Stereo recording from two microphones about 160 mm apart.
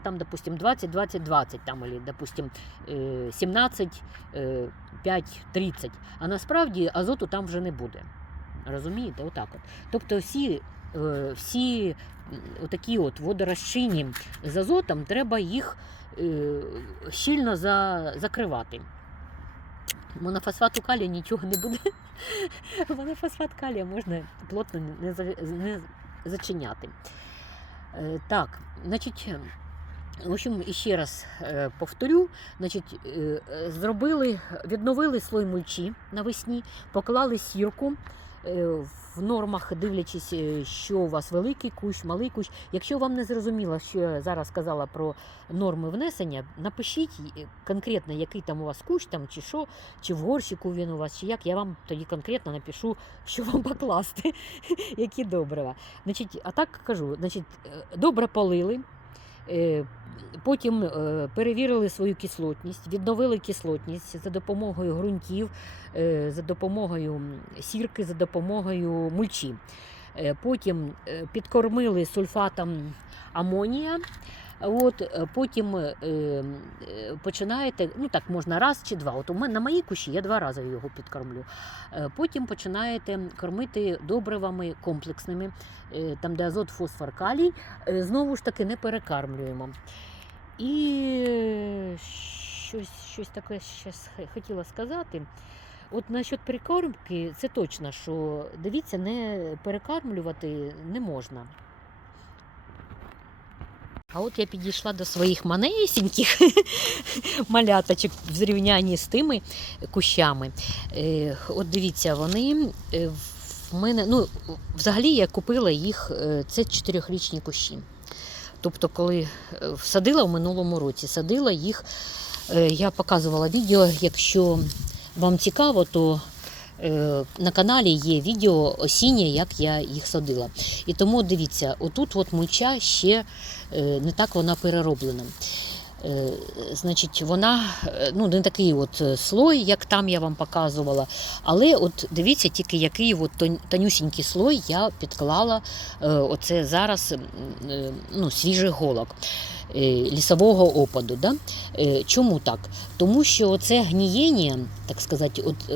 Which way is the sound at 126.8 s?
10° left (ahead or behind).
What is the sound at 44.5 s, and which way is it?
Speech, 15° left (ahead or behind).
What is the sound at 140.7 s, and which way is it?
Speech, 35° left (ahead or behind).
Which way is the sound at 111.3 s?
10° left (ahead or behind).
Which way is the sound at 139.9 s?
10° left (ahead or behind).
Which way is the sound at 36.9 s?
15° left (ahead or behind).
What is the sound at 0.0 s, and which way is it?
Speech, 20° left (ahead or behind).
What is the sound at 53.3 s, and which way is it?
Speech, 20° left (ahead or behind).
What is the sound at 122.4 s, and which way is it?
Speech, 10° left (ahead or behind).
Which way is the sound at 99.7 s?
30° left (ahead or behind).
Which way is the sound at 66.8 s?
45° left (ahead or behind).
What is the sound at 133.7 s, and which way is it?
Speech, 25° left (ahead or behind).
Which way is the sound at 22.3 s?
30° left (ahead or behind).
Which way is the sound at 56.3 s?
20° left (ahead or behind).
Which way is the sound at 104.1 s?
Centre (ahead or behind).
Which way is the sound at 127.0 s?
25° left (ahead or behind).